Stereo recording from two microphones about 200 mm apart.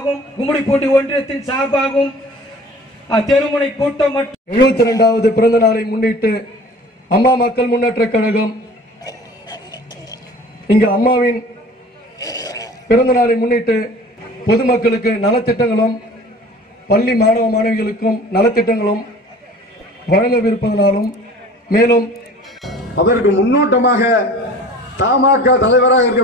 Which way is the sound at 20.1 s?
50° left (ahead or behind).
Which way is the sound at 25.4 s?
65° left (ahead or behind).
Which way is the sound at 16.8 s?
50° left (ahead or behind).